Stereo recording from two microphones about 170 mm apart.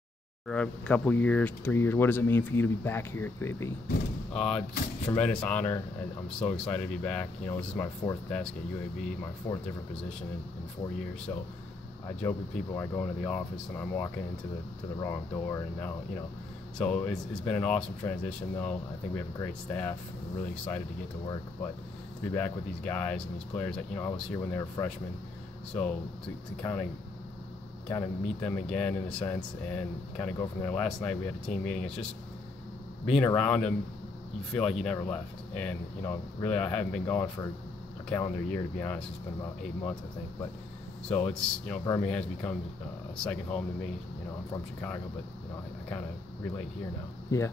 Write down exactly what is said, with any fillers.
for a couple years, three years. What does it mean for you to be back here at U A B? Uh, tremendous honor, and I'm so excited to be back. You know, this is my fourth desk at U A B, my fourth different position in, in four years. So I joke with people, I go into the office and I'm walking into the to the wrong door, and now, you know, so it's, it's been an awesome transition though. I think we have a great staff. I'm really excited to get to work, but to be back with these guys and these players that, you know, I was here when they were freshmen, so to, to kind of kind of meet them again in a sense and kind of go from there. Last night we had a team meeting. It's just being around them, you feel like you never left. And, you know, really I haven't been gone for a calendar year, to be honest. It's been about eight months, I think. But so it's, you know, Birmingham has become uh, a second home to me. You know, I'm from Chicago, but, you know, I, I kind of relate here now. Yeah.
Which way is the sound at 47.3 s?
15° left (ahead or behind).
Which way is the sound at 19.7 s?
10° left (ahead or behind).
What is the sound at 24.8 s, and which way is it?
Speech, 20° left (ahead or behind).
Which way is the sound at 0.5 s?
5° left (ahead or behind).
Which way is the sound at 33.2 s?
10° left (ahead or behind).